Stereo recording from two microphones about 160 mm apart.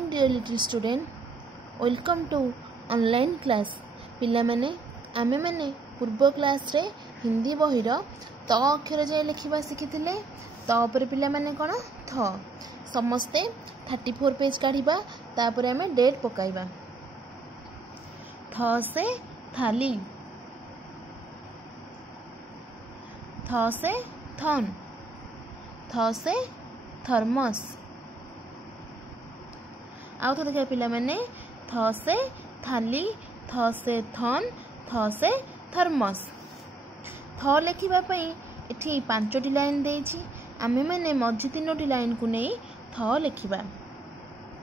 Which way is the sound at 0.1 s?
30° right (ahead or behind).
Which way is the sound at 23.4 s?
10° right (ahead or behind).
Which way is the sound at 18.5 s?
10° right (ahead or behind).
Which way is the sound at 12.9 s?
30° right (ahead or behind).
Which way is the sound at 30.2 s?
10° right (ahead or behind).